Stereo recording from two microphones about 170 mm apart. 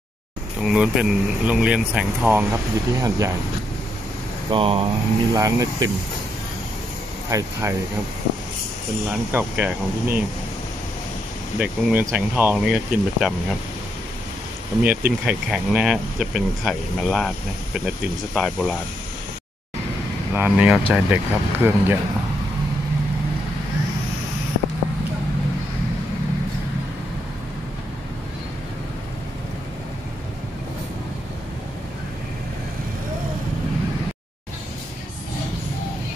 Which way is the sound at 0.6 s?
5° right (ahead or behind).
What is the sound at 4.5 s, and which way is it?
Speech, 30° right (ahead or behind).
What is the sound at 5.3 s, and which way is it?
Speech, 20° right (ahead or behind).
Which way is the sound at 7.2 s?
20° right (ahead or behind).